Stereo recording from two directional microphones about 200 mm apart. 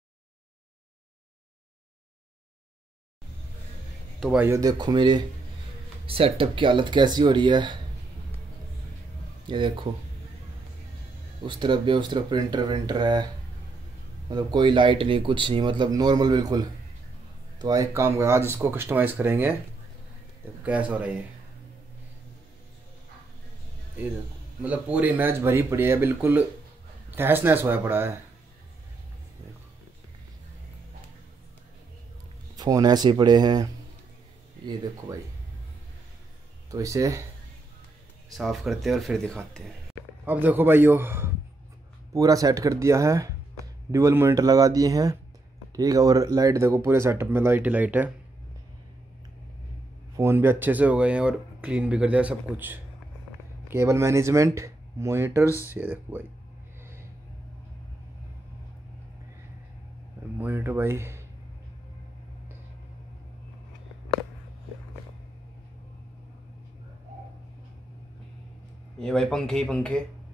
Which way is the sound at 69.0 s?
5° left (ahead or behind).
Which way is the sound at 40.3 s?
10° right (ahead or behind).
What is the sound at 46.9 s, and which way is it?
Speech, 15° right (ahead or behind).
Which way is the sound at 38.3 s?
Centre (ahead or behind).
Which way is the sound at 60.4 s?
10° right (ahead or behind).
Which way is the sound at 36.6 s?
15° right (ahead or behind).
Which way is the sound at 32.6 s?
20° right (ahead or behind).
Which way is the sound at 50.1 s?
10° right (ahead or behind).